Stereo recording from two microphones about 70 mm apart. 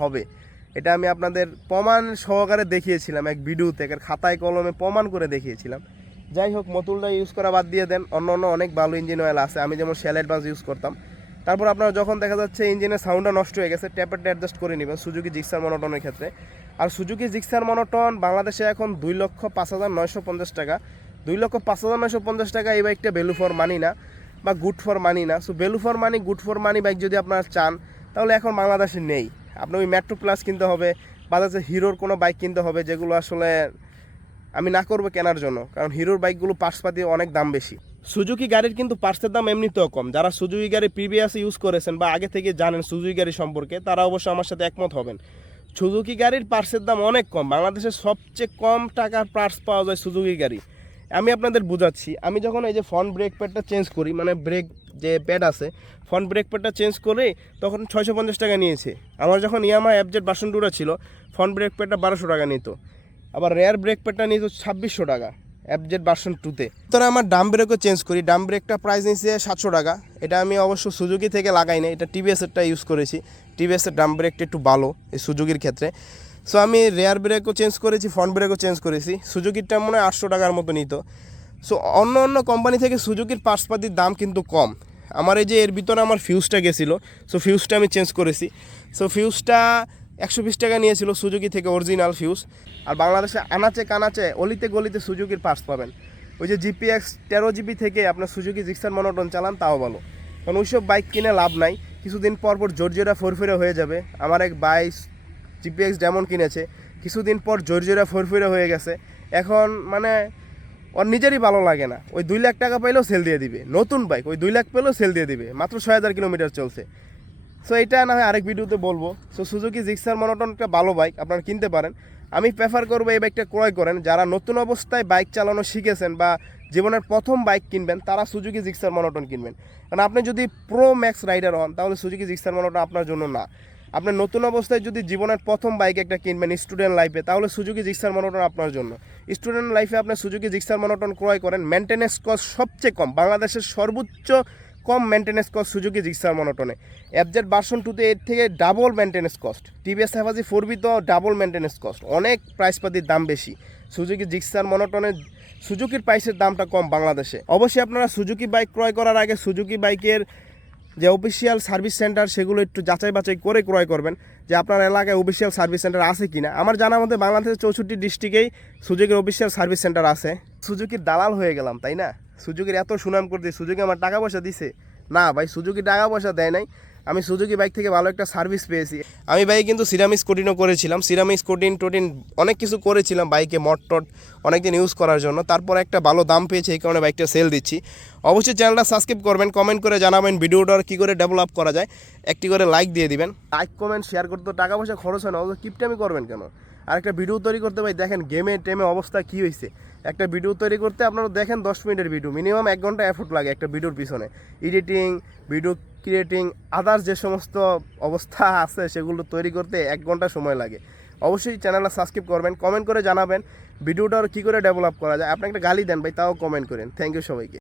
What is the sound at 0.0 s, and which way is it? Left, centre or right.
A man's voice, right.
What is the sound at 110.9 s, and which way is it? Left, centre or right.
Speech, right.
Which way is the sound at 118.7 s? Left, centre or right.
Right.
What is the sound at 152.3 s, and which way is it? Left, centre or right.
Speech, right.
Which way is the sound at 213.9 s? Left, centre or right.
Right.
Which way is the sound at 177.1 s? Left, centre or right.
Right.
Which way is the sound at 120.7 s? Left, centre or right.
Right.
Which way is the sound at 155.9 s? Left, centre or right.
Right.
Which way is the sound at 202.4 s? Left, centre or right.
Right.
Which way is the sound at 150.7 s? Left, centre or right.
Right.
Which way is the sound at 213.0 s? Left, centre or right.
Right.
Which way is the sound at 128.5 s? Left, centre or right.
Right.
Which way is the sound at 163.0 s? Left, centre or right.
Left.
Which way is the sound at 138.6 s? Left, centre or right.
Right.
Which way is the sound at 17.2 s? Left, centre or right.
Right.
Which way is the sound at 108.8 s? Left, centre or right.
Right.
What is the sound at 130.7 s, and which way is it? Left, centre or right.
Speech, right.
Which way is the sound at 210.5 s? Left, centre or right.
Right.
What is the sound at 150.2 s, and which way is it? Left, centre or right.
Speech, right.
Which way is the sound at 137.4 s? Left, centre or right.
Right.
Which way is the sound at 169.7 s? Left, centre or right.
Left.